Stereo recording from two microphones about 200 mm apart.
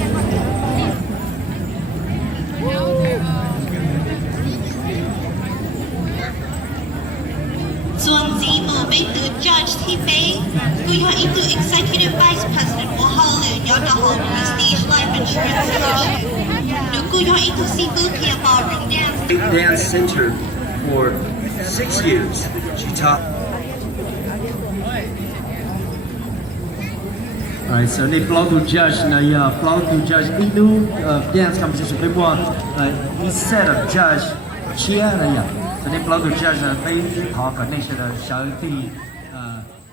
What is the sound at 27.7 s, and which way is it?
A man's voice, 20° left (ahead or behind).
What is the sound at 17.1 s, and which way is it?
Music, 35° left (ahead or behind).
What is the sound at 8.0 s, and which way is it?
Music, 35° left (ahead or behind).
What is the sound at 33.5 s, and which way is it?
A man's voice, 25° left (ahead or behind).